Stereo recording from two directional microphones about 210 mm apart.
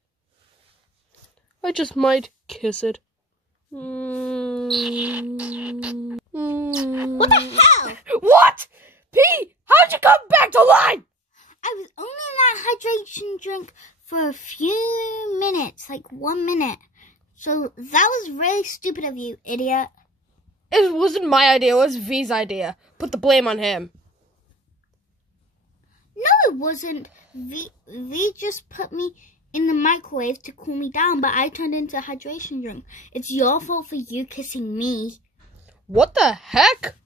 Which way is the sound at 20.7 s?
Centre (ahead or behind).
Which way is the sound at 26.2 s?
40° left (ahead or behind).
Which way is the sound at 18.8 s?
40° left (ahead or behind).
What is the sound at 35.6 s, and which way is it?
Speech, 5° right (ahead or behind).